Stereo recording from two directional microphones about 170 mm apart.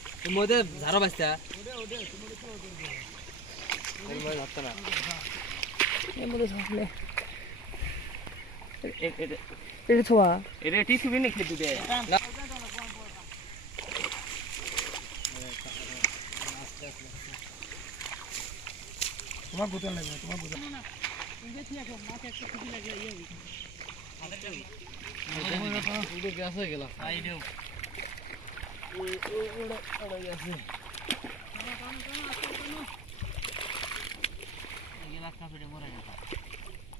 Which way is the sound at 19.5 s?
10° left (ahead or behind).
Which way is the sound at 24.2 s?
45° left (ahead or behind).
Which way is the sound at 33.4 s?
30° left (ahead or behind).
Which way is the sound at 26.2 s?
15° left (ahead or behind).